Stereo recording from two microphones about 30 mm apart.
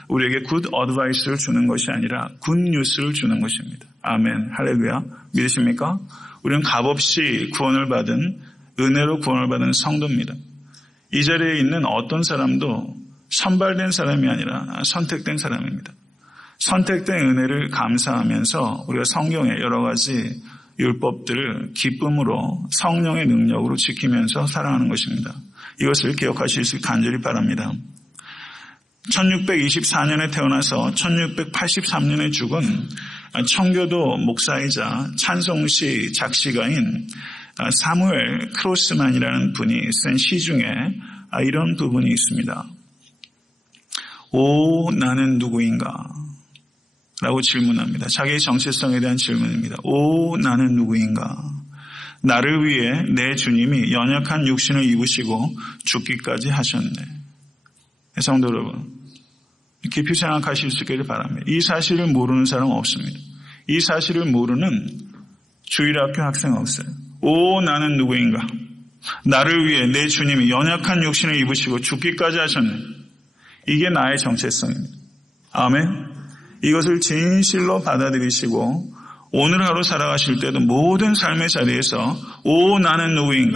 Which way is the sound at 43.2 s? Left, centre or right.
Centre.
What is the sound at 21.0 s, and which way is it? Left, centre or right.
Speech, centre.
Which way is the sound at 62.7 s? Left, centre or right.
Centre.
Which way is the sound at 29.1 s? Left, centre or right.
Centre.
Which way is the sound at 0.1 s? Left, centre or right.
Centre.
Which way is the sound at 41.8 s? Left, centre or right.
Centre.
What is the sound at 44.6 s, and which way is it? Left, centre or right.
A man's voice, centre.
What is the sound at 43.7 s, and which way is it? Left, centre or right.
Whispering, centre.